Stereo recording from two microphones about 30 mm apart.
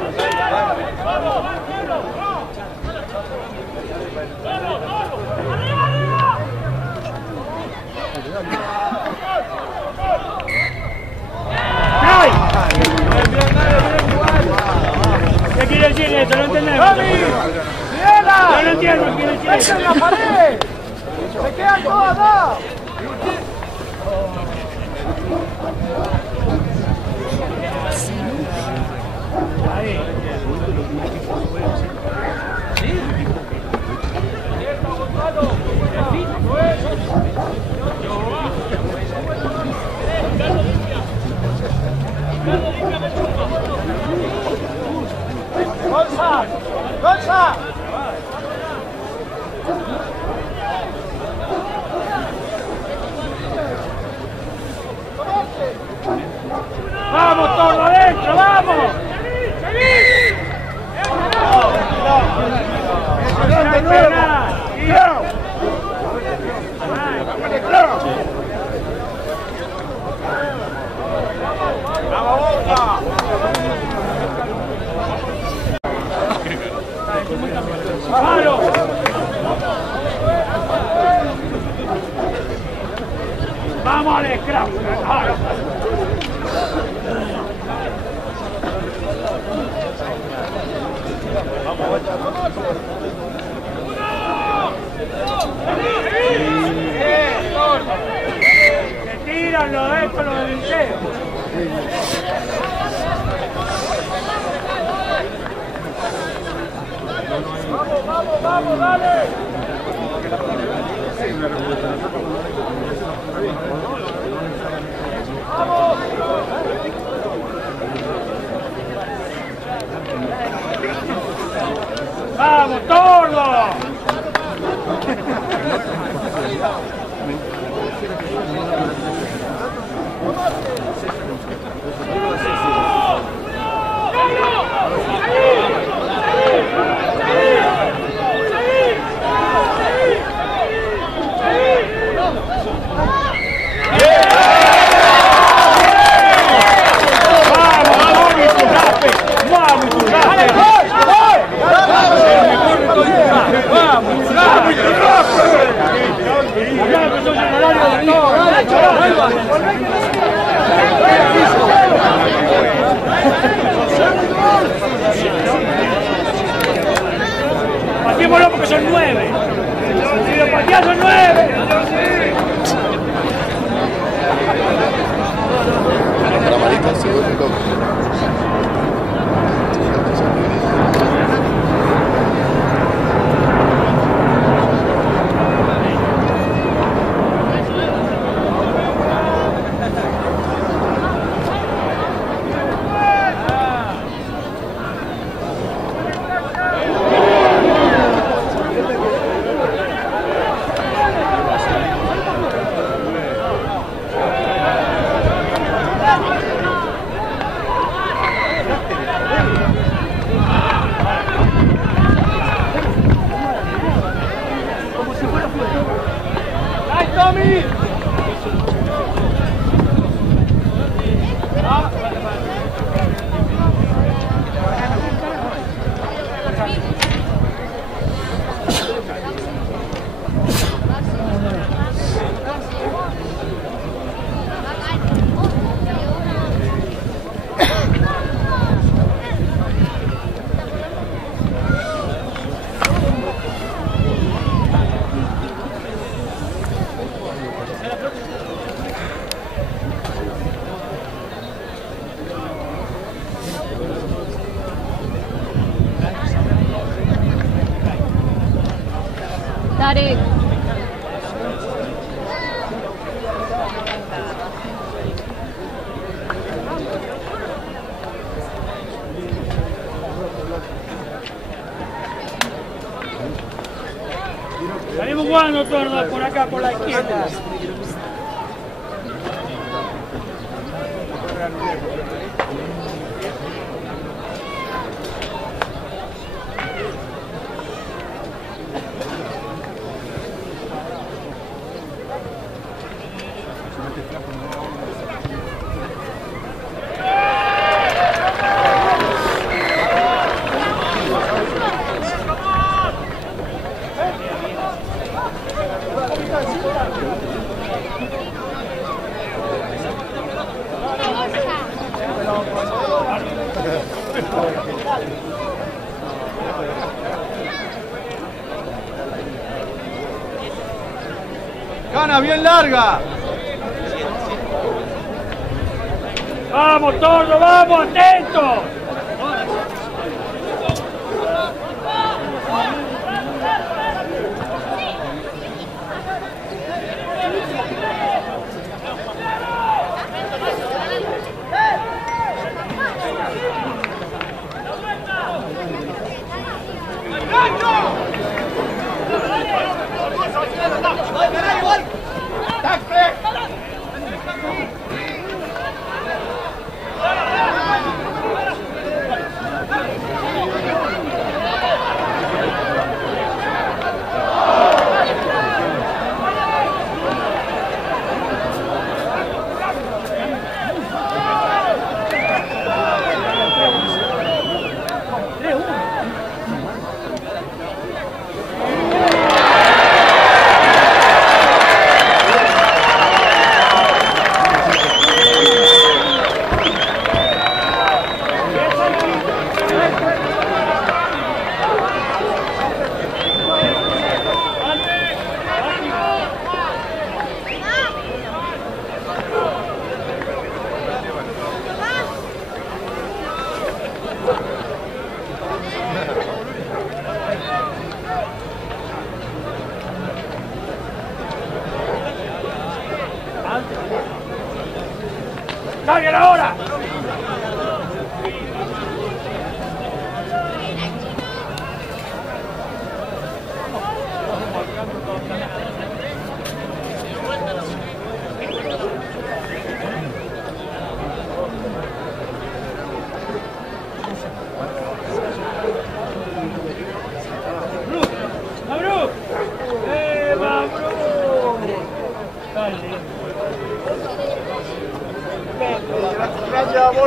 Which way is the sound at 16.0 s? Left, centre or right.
Left.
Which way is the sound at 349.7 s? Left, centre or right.
Centre.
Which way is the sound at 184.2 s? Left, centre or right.
Centre.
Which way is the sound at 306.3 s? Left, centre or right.
Right.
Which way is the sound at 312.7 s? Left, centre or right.
Left.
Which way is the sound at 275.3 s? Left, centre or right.
Centre.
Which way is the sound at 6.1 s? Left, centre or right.
Centre.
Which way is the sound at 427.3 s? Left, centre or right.
Centre.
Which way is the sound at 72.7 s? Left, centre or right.
Centre.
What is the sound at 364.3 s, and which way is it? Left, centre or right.
Battle cry, left.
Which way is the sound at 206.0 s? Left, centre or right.
Centre.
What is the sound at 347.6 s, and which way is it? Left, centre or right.
Run, centre.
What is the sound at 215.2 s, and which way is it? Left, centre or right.
Chatter, centre.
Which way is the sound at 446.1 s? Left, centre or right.
Centre.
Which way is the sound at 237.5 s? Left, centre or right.
Left.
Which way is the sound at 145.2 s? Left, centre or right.
Left.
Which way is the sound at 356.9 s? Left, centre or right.
Centre.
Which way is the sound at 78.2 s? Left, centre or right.
Left.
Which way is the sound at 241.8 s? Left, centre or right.
Centre.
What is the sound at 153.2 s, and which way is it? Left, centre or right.
Chatter, left.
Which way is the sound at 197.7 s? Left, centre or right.
Centre.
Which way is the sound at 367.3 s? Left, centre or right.
Centre.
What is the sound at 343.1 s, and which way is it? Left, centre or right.
Run, centre.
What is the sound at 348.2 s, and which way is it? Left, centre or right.
Run, left.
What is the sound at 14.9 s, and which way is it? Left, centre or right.
Run, left.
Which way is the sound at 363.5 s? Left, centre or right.
Centre.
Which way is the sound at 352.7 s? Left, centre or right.
Left.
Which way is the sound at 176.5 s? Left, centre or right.
Right.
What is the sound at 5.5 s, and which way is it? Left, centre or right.
Cat, centre.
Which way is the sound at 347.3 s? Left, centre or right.
Centre.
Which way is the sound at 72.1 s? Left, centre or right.
Centre.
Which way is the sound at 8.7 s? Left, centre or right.
Centre.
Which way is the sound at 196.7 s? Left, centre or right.
Centre.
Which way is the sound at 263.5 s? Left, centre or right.
Left.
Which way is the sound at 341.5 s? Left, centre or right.
Centre.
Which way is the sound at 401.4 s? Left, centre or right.
Centre.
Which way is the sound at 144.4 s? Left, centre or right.
Centre.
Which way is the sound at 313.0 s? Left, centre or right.
Centre.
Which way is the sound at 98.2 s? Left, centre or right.
Centre.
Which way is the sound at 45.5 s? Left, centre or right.
Centre.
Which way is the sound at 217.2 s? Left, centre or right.
Right.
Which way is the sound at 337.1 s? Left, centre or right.
Centre.